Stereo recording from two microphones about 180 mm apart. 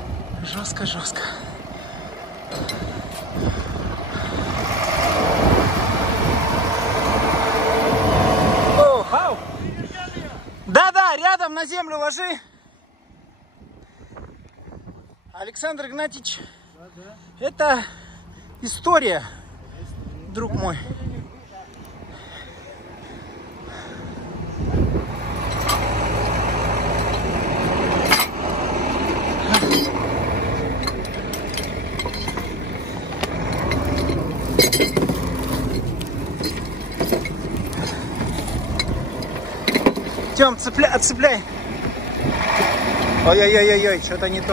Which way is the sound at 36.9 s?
65° right (ahead or behind).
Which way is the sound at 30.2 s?
55° right (ahead or behind).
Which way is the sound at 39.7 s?
20° right (ahead or behind).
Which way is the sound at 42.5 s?
70° right (ahead or behind).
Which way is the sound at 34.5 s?
60° right (ahead or behind).